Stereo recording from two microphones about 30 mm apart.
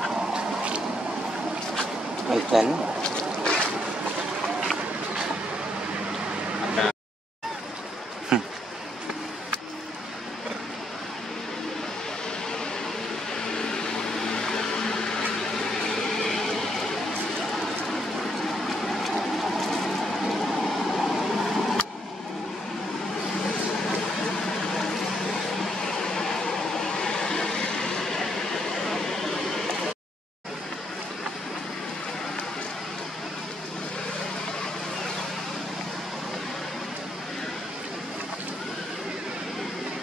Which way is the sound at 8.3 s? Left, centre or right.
Right.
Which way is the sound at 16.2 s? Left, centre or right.
Centre.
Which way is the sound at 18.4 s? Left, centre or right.
Centre.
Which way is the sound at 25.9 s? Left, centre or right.
Centre.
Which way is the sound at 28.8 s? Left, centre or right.
Centre.